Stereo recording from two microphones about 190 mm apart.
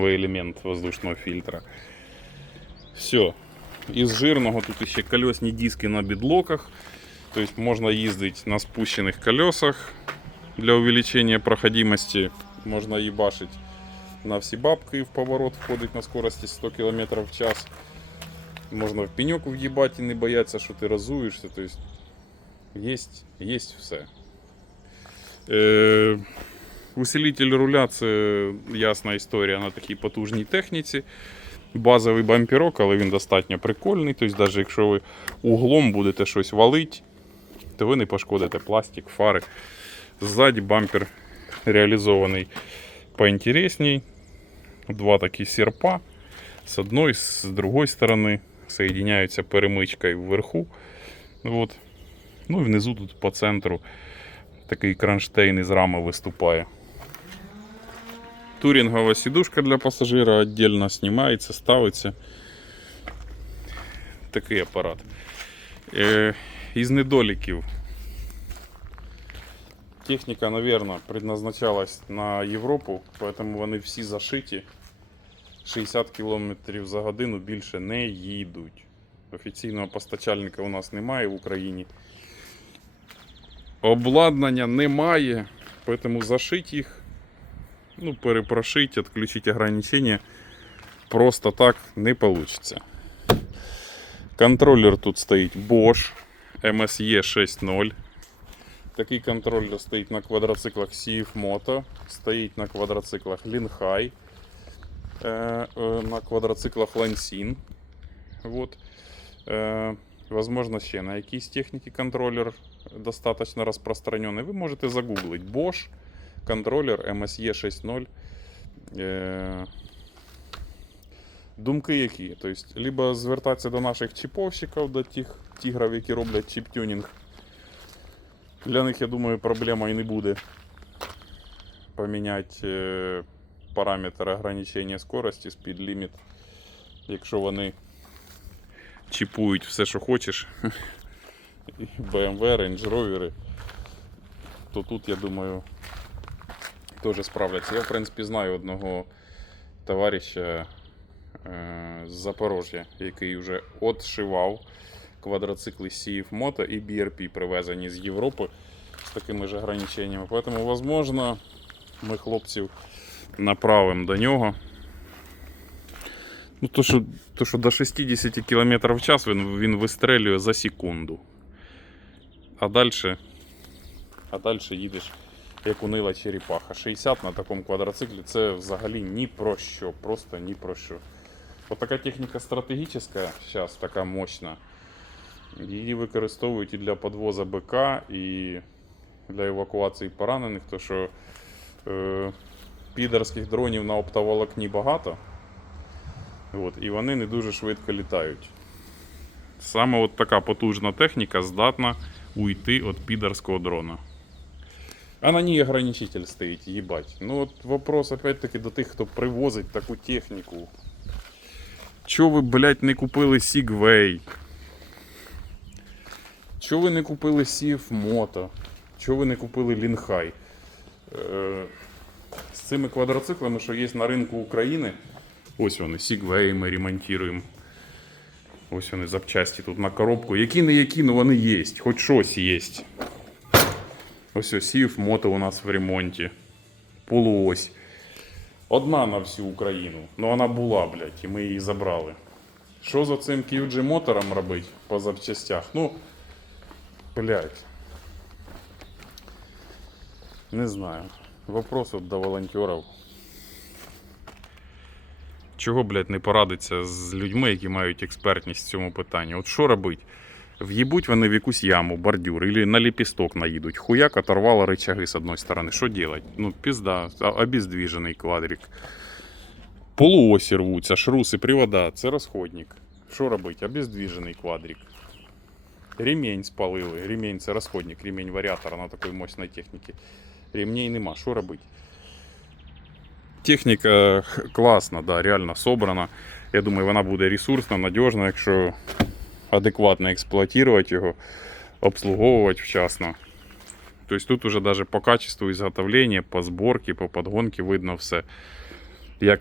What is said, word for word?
Элемент воздушного фильтра. Все. Із жирного тут ще колесні диски на бедлоках. Тобто можна їздити на спущених колесах для увеличения проходимости. Можно ебашить на все бабки и в поворот входить на скорости сто километров в час. Можно в пенек въебать и не бояться, что ты разуешься. То есть есть, есть все. Е, усилитель руля — це ясна історія на такій потужній техніці. Базовий бамперок, але він достатньо прикольний. Тобто навіть якщо ви углом будете щось валити, то ви не пошкодите пластик, фари. Ззаді бампер реализованный поинтересней. Два такие серпа. С одной, с другой стороны соединяются перемычкой вверху. Вот. Ну и внизу тут по центру такий кронштейн із рами виступає. Турінгова сидушка для пасажира отдельно знімається, ставиться. Такий апарат. Е, із недоліків. Техника, наверное, предназначалась на Європу, поэтому вони всі зашиті. шістдесят кілометрів за годину більше не їдуть. Офіційного постачальника у нас немає в Україні. Обладнання немає, поэтому зашить їх, ну, перепрошить, відключить ограничення просто так не вийде. Контроллер тут стоїть Bosch эм эс и шість ноль. Такий контроллер стоїть на квадроциклах сі еф Moto, стоїть на квадроциклах Linhai, на квадроциклах Lansin. Вот. Возможно, ще на якійсь техніці контроллер достаточно розпространений. Ви можете загуглити Bosch контроллер эм эс и шість ноль. Думки які? Тобто, либо звертатися до наших чіповщиків, до тих тігрів, які роблять чіп-тюнінг. Для них, я думаю, проблема і не буде поміняти параметр ограничення скорості, speed limit, якщо вони чіпують все, що хочеш, бе ем ве, Range Rover, то тут, я думаю, теж справляться. Я, в принципі, знаю одного товариша з Запорожжя, який вже отшивав квадроцикли сі еф Moto і бі ар пі, привезені з Європи з такими ж ограниченнями. Поэтому, возможно, ми хлопців направимо до нього. Ну, то, що, то, що до шістдесят кілометрів в час він, він вистрелює за секунду. А далі, а далі їдеш як унила черепаха. шістдесят на такому квадроциклі — це взагалі ні про що, просто ні про що. От така техніка стратегічна, зараз така мощна. Її використовують і для підвозу БК, і для евакуації поранених, тому що е, підерських дронів на оптоволокні багато. От, і вони не дуже швидко літають. Саме от така потужна техніка здатна уйти від підерського дрона. А на ній ограничитель стоїть, їбать. Ну от вопрос опять-таки до тих, хто привозить таку техніку. Чого ви, блядь, не купили Segway? Чого ви не купили сі еф Moto? Чого ви не купили Linhai? Е, з цими квадроциклами, що є на ринку України, ось вони, Segway ми ремонтуємо. Ось вони, запчасті тут на коробку. Які не які, ну вони є. Хоч щось є. Ось ось сі еф Moto у нас в ремонті. Полуось. Одна на всю Україну. Ну вона була, блядь, і ми її забрали. Що за цим кью джі мотором робити по запчастях? Ну, блядь. Не знаю. Вопрос от до волонтерів. Чого, блядь, не порадиться з людьми, які мають експертність в цьому питанні? От що робити? В'їбуть вони в якусь яму, бордюр, або на ліпісток наїдуть. Хуяк, оторвало рычаги з одної сторони. Що робити? Ну, пізда, обездвижений квадрик. Полуосі рвуться, шруси, привода, це розходник. Що робити? Обездвижений квадрик. Ремень спалили. Ремень — це розходник, ремень варіатора на такій мощній техніці. Ремней нема, що робити? Техніка класна, да, реально собрана. Я думаю, вона буде ресурсна, надіжна, якщо адекватно експлуатувати його, обслуговувати вчасно. Тобто тут уже даже по качеству изготовления, по зборці, по подгонці видно все. Як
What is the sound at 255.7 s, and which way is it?
Speech, centre (ahead or behind).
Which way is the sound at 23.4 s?
25° left (ahead or behind).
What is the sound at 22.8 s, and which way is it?
Speech, 25° left (ahead or behind).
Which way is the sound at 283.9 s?
35° left (ahead or behind).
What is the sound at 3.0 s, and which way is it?
Speech, 35° left (ahead or behind).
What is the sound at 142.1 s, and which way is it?
Speech, 30° left (ahead or behind).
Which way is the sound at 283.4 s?
55° left (ahead or behind).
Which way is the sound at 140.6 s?
30° left (ahead or behind).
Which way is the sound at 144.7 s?
30° left (ahead or behind).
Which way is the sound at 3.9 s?
25° left (ahead or behind).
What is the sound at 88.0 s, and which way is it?
Speech, centre (ahead or behind).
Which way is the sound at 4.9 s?
10° right (ahead or behind).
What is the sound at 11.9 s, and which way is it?
Speech, 35° left (ahead or behind).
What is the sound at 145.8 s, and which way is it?
Walk, centre (ahead or behind).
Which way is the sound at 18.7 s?
20° left (ahead or behind).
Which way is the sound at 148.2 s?
25° left (ahead or behind).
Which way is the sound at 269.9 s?
35° left (ahead or behind).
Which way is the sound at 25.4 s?
45° left (ahead or behind).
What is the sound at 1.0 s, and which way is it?
Speech, 10° left (ahead or behind).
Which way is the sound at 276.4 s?
15° left (ahead or behind).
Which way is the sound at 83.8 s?
5° left (ahead or behind).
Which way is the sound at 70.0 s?
25° left (ahead or behind).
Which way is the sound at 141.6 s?
30° left (ahead or behind).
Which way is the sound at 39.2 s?
5° left (ahead or behind).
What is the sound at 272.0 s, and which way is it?
Speech, 20° left (ahead or behind).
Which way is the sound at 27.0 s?
10° left (ahead or behind).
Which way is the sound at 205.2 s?
40° left (ahead or behind).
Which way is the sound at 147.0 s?
15° left (ahead or behind).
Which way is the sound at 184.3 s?
20° left (ahead or behind).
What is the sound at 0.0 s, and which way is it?
Speech, centre (ahead or behind).